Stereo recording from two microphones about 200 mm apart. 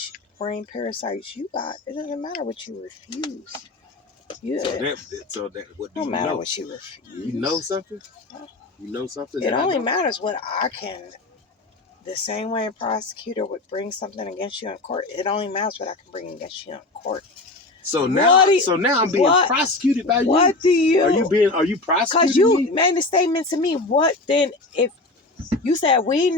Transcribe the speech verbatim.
brain parasites you got. It doesn't matter what you refuse. You, so that, so that what do don't you matter know? What you refuse. You know something? You know something? It only matters what I can. The same way a prosecutor would bring something against you in court, it only matters what I can bring against you in court. So now, you, so now I'm being what, prosecuted by you. What do you? Are you being? Are you prosecuting? Because you me? made a statement to me. What then? If you said we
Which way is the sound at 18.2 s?
25° left (ahead or behind).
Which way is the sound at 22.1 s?
25° left (ahead or behind).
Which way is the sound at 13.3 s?
25° left (ahead or behind).